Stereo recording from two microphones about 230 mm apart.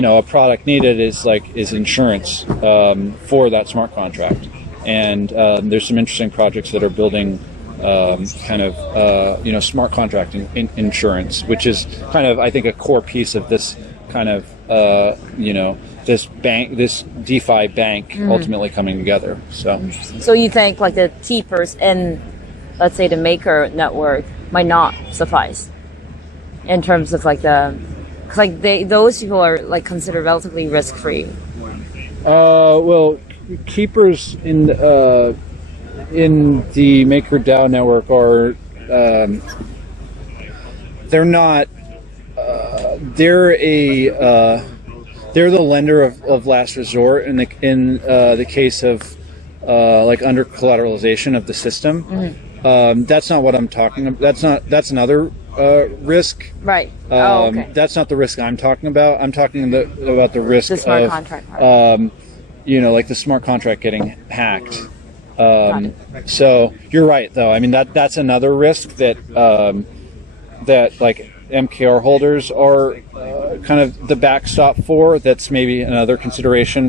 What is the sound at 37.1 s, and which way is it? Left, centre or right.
Speech, right.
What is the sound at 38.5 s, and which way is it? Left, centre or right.
Speech, right.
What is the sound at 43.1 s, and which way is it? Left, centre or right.
Speech, right.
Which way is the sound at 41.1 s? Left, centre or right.
Right.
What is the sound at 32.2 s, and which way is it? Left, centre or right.
Speech, right.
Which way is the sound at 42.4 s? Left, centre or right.
Right.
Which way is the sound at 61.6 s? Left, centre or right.
Right.